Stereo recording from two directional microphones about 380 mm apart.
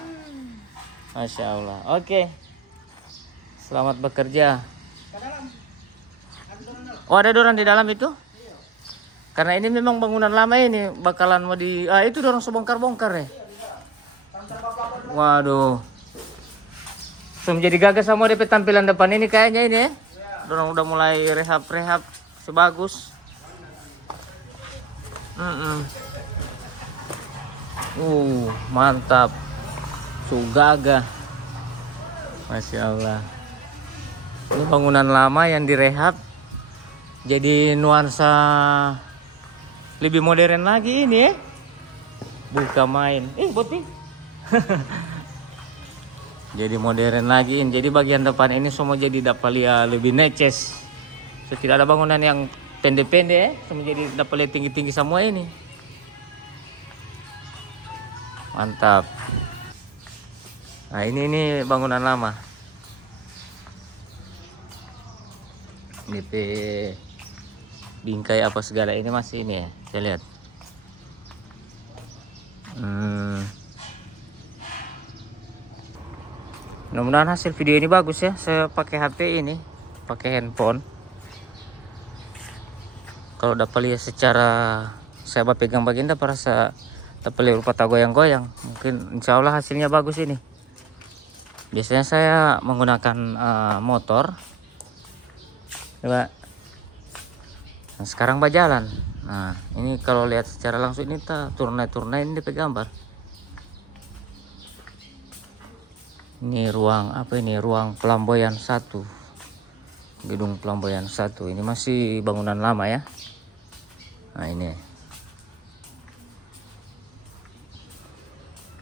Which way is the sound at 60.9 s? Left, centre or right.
Centre.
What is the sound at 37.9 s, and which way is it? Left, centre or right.
Speech, right.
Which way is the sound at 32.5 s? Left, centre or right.
Right.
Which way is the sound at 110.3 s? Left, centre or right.
Centre.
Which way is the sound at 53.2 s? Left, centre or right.
Centre.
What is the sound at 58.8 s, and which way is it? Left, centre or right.
Speech, centre.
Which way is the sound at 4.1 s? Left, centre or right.
Right.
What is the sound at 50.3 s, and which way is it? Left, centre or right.
Speech, right.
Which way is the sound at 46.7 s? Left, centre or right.
Centre.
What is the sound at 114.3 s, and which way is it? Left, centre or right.
Speech, centre.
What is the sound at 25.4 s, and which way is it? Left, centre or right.
Speech, centre.